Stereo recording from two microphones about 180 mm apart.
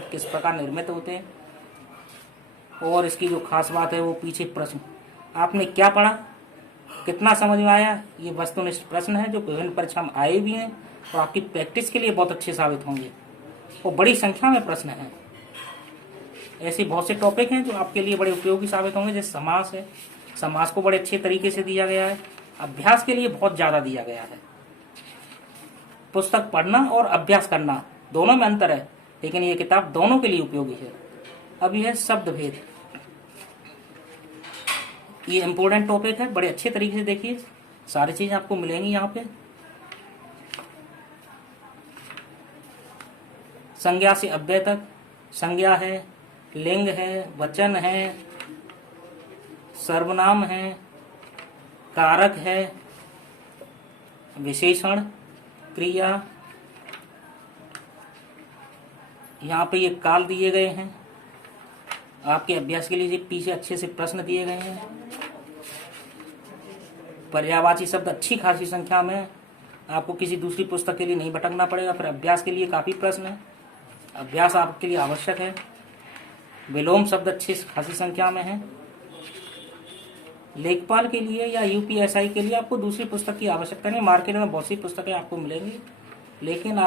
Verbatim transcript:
किस प्रकार निर्मित होते हैं। और इसकी जो खास बात है वो पीछे प्रश्न आपने क्या पढ़ा, कितना समझ में आया, ये वस्तुनिष्ठ प्रश्न है जो विभिन्न परीक्षा में आए भी हैं और आपकी प्रैक्टिस के लिए बहुत अच्छे साबित होंगे। और बड़ी संख्या में प्रश्न हैं, ऐसे बहुत से टॉपिक हैं जो आपके लिए बड़े उपयोगी साबित होंगे। जैसे समास है, समास को बड़े अच्छे तरीके से दिया गया है, अभ्यास के लिए बहुत ज़्यादा दिया गया है। पुस्तक पढ़ना और अभ्यास करना दोनों में अंतर है, लेकिन ये किताब दोनों के लिए उपयोगी है। अब यह है शब्द भेद, ये इम्पोर्टेंट टॉपिक है, बड़े अच्छे तरीके से देखिए, सारी चीज आपको मिलेंगी यहाँ पे। संज्ञा से अव्यय तक, संज्ञा है, लिंग है, वचन है, सर्वनाम है, कारक है, विशेषण, क्रिया, यहाँ पे ये काल दिए गए हैं आपके अभ्यास के लिए, पीछे अच्छे से प्रश्न दिए गए हैं। पर्यायवाची शब्द अच्छी खासी संख्या में, आपको किसी दूसरी पुस्तक के लिए नहीं भटकना पड़ेगा। फिर अभ्यास के लिए काफी प्रश्न है, अभ्यास आपके लिए आवश्यक है। विलोम शब्द अच्छी खासी संख्या में है। लेखपाल के लिए या यूपीएसआई के लिए आपको दूसरी पुस्तक की आवश्यकता नहीं, मार्केट में बहुत सी पुस्तकें आपको मिलेंगी, लेकिन आप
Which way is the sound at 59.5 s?
20° right (ahead or behind).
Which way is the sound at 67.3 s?
20° right (ahead or behind).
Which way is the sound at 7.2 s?
25° right (ahead or behind).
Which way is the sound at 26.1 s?
25° right (ahead or behind).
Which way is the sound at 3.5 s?
25° right (ahead or behind).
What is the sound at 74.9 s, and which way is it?
Speech, 30° right (ahead or behind).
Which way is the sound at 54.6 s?
20° right (ahead or behind).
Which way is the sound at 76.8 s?
25° right (ahead or behind).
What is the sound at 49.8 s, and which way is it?
Speech, 25° right (ahead or behind).